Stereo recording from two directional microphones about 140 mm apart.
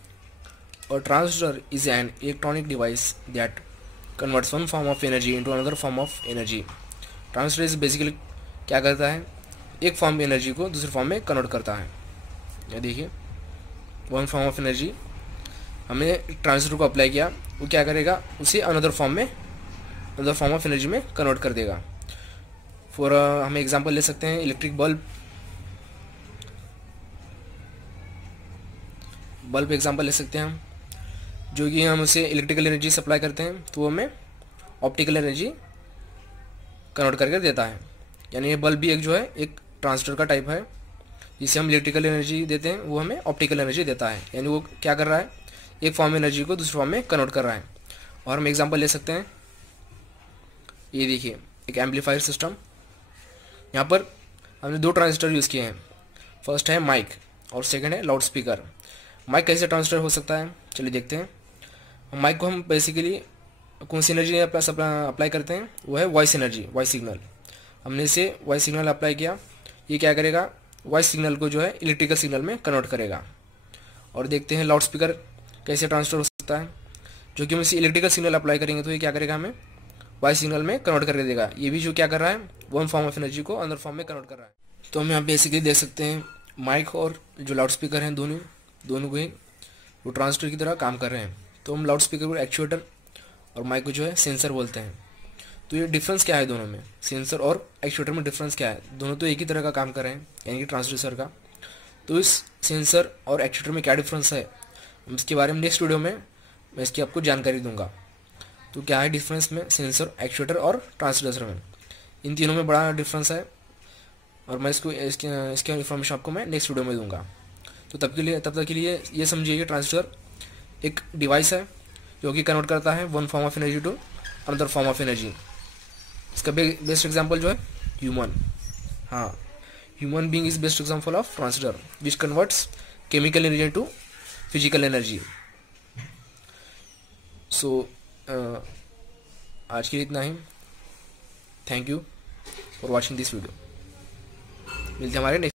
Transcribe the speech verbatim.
A transistor is an electronic device that converts one form of energy into another form of energy. Transistor इस basically क्या करता है, एक form की energy को दूसरे फॉर्म में कन्वर्ट करता है. ये देखिए वन फॉर्म ऑफ एनर्जी हमने ट्रांजिस्टर को अप्लाई किया, वो क्या करेगा, उसे अनदर फॉर्म में अनदर फॉर्म ऑफ एनर्जी में कन्वर्ट कर देगा. फॉर uh, हम एग्जांपल ले सकते हैं इलेक्ट्रिक बल्ब. बल्ब एग्जांपल ले सकते हैं हम, जो कि हम उसे इलेक्ट्रिकल एनर्जी सप्लाई करते हैं तो वो हमें ऑप्टिकल एनर्जी कन्वर्ट करके देता है. यानी ये बल्ब भी एक जो है एक ट्रांजिस्टर का टाइप है, जिसे हम इलेक्ट्रिकल एनर्जी देते हैं, वो हमें ऑप्टिकल एनर्जी देता है. यानी वो क्या कर रहा है, एक फॉर्म एनर्जी को दूसरे फॉर्म में कन्वर्ट कर रहा है. और हम एग्जांपल ले सकते हैं, ये देखिए एक एम्पलीफायर सिस्टम. यहाँ पर हमने दो ट्रांजिस्टर यूज़ किए हैं. फर्स्ट है माइक और सेकंड है लाउड स्पीकर. माइक कैसे ट्रांजिस्टर हो सकता है, चलिए देखते हैं. माइक को हम बेसिकली कौन सी एनर्जी अप्लाई करते हैं, वो है वॉइस एनर्जी, वॉइस सिग्नल. हमने इसे वॉइस सिग्नल अप्लाई किया, ये क्या करेगा, वॉइस सिग्नल को जो है इलेक्ट्रिकल सिग्नल में कन्वर्ट करेगा. और देखते हैं लाउड स्पीकर कैसे ट्रांसफर हो सकता है, जो कि हम इसे इलेक्ट्रिकल सिग्नल अप्लाई करेंगे तो ये क्या करेगा, हमें वॉइस सिग्नल में कन्वर्ट करके देगा. ये भी जो क्या कर रहा है, वन फॉर्म ऑफ एनर्जी को अदर फॉर्म में कन्वर्ट कर रहा है. तो हम यहाँ बेसिकली देख सकते हैं माइक और जो लाउड स्पीकर हैं दोनों दोनों को ही वो ट्रांजिस्टर की तरह काम कर रहे हैं. तो हम लाउड स्पीकर को एक्चुएटर और माइक को जो है सेंसर बोलते हैं. तो ये डिफरेंस क्या है दोनों में, सेंसर और एक्चुएटर में डिफरेंस क्या है, दोनों तो एक ही तरह का काम कर रहे हैं यानी कि ट्रांसड्यूसर का. तो इस सेंसर और एक्चुएटर में क्या डिफरेंस है, इसके बारे में नेक्स्ट वीडियो में मैं इसकी आपको जानकारी दूंगा. तो क्या है डिफरेंस में सेंसर, एक्चुएटर और ट्रांसड्यूसर में, इन तीनों में बड़ा डिफरेंस है. और मैं इसको इसके इसके इन्फॉर्मेशन आपको मैं नेक्स्ट वीडियो में दूंगा. तो तब के लिए तब तक के लिए ये समझिए कि ट्रांजिस्टर एक डिवाइस है जो कि कन्वर्ट करता है one form of energy to another form of energy. इसका बेस्ट एग्जांपल जो है ह्यूमन. हाँ, human being is best example of transistor which converts chemical energy to physical energy. सो आज के लिए इतना ही. Thank you for watching this video. मिलते हैं हमारे नेक्स्ट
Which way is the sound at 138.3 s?
20° right (ahead or behind).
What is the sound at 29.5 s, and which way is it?
Speech, 40° right (ahead or behind).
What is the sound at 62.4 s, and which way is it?
Speech, 45° right (ahead or behind).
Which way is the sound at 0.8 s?
35° right (ahead or behind).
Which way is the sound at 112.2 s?
40° right (ahead or behind).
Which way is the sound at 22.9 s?
30° right (ahead or behind).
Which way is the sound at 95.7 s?
35° right (ahead or behind).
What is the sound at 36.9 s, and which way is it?
Speech, 35° right (ahead or behind).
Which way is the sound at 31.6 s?
40° right (ahead or behind).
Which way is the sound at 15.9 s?
25° right (ahead or behind).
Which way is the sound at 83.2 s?
30° right (ahead or behind).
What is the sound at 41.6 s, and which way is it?
A man's voice, 35° right (ahead or behind).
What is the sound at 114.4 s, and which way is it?
A man's voice, 35° right (ahead or behind).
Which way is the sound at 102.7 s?
35° right (ahead or behind).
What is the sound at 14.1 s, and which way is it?
Speech, 25° right (ahead or behind).